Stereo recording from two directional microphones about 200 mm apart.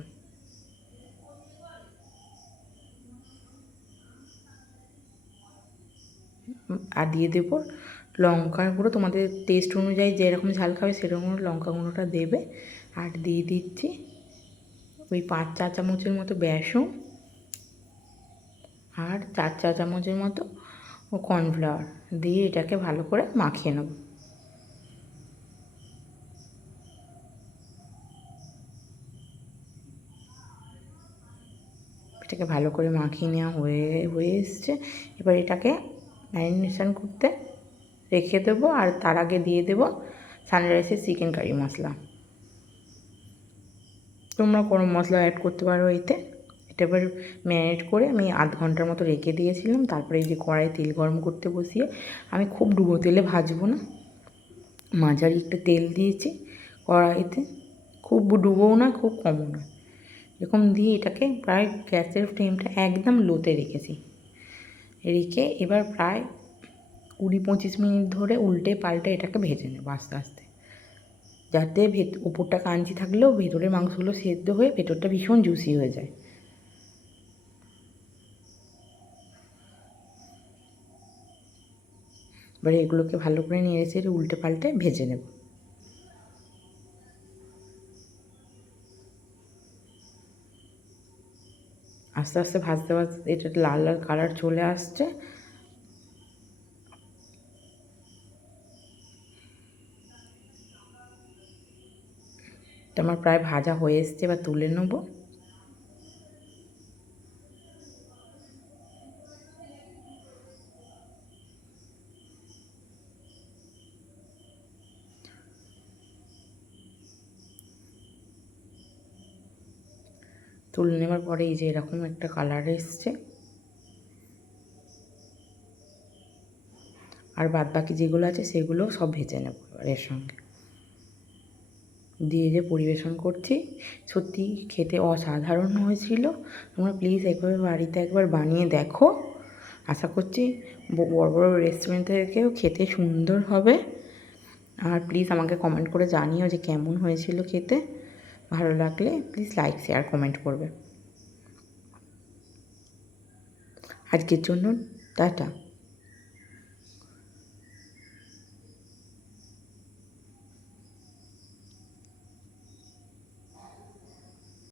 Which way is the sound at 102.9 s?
10° left (ahead or behind).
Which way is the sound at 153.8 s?
15° left (ahead or behind).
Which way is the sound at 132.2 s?
15° left (ahead or behind).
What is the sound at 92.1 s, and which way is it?
Speech, 10° left (ahead or behind).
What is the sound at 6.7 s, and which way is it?
Speech, 15° left (ahead or behind).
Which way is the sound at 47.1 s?
10° left (ahead or behind).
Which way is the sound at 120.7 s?
10° left (ahead or behind).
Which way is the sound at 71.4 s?
15° left (ahead or behind).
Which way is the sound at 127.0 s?
15° left (ahead or behind).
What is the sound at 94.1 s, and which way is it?
Speech, 10° left (ahead or behind).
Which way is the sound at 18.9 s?
10° left (ahead or behind).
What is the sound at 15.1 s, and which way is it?
Speech, 10° left (ahead or behind).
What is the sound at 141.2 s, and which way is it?
Speech, 15° left (ahead or behind).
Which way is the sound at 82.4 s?
15° left (ahead or behind).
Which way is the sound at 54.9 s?
10° left (ahead or behind).